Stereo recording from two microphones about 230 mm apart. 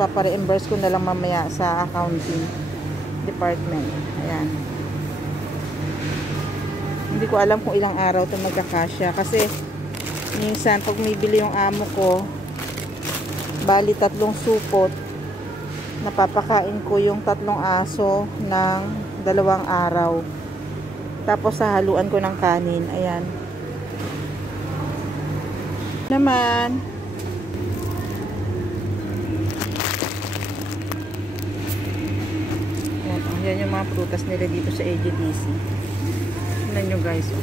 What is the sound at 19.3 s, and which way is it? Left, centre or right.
Speech, centre.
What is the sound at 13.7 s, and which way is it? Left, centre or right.
Speech, left.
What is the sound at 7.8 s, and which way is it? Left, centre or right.
Speech, left.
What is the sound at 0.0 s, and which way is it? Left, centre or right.
Speech, centre.